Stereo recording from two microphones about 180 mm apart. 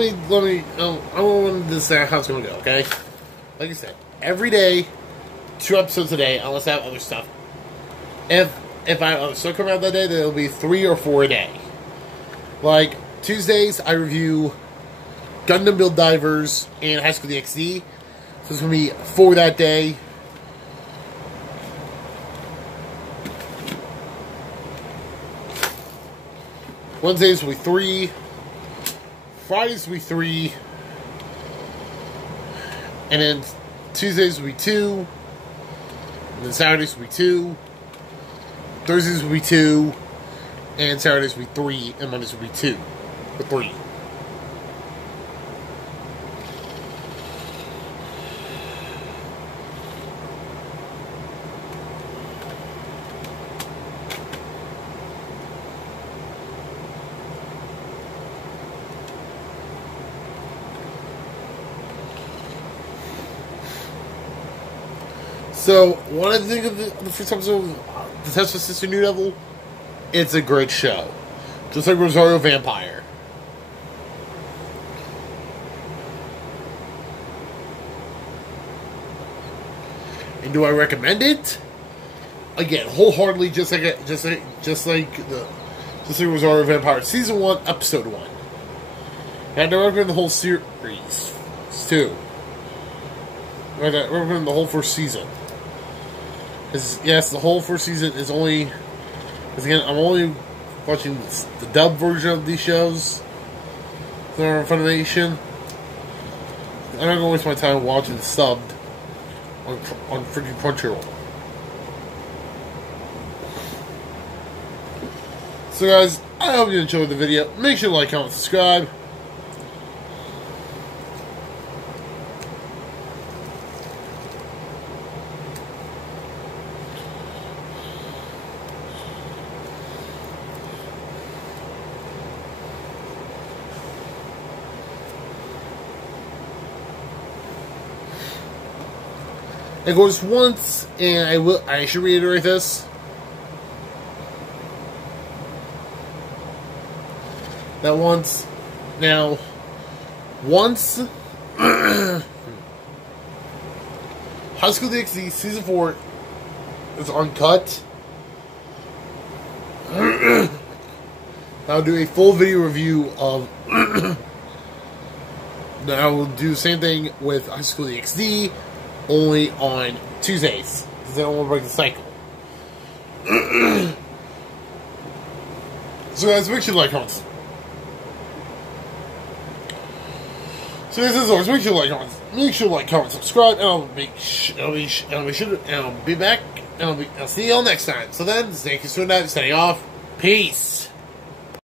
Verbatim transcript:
Let me, let me, um, I wanted to say how it's going to go, okay? Like I said, every day, two episodes a day, unless I have other stuff. If if I have other stuff coming out that day, then it'll be three or four a day. Like, Tuesdays, I review Gundam Build Divers and High School D X D. So it's going to be four that day. Wednesdays will be three. Fridays will be three. And then Tuesdays will be two. And then Saturdays will be two. Thursdays will be two. And Saturdays will be three. And Mondays will be two. Or three. So, what I think of the, the first episode of the Test of Sister New Devil, it's a great show. Just like Rosario Vampire. And do I recommend it? Again, wholeheartedly, just like a, just like just like the just like Rosario Vampire season one, episode one. And I recommend the whole series too. I recommend the whole first season. Because, yes, the whole first season is only... Because, again, I'm only watching the dub version of these shows that are on Funimation. I'm not going to waste my time watching the subbed on, on freaking Crunchyroll. So, guys, I hope you enjoyed the video. Make sure to like, comment, subscribe. It goes once, and I will. I should reiterate this. That once, now, once, High School D X D Season four is uncut, I'll do a full video review of, I will do the same thing with High School D X D, only on Tuesdays, because I don't want to break the cycle. So guys, make sure to like, comments. So guys, as always, make sure to like, comments. Make sure to like, comment, subscribe, and I'll make sh I'll be sh I'll be sure to, and I'll be back, and I'll be I'll see you all next time. So then, thank you so much. Signing off. Peace.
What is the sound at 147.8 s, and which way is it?
Speech, 10° left (ahead or behind).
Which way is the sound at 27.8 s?
75° left (ahead or behind).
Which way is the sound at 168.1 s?
10° left (ahead or behind).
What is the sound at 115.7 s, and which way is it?
Speech, centre (ahead or behind).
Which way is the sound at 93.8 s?
Centre (ahead or behind).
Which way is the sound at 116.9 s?
40° left (ahead or behind).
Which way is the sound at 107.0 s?
5° right (ahead or behind).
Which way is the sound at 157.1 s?
Centre (ahead or behind).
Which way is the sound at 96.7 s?
30° right (ahead or behind).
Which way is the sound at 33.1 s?
Centre (ahead or behind).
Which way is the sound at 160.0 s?
Centre (ahead or behind).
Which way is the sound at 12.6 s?
5° right (ahead or behind).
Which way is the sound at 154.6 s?
Centre (ahead or behind).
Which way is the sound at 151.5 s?
5° left (ahead or behind).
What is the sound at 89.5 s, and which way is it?
Speech, centre (ahead or behind).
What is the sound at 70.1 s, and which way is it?
Speech, centre (ahead or behind).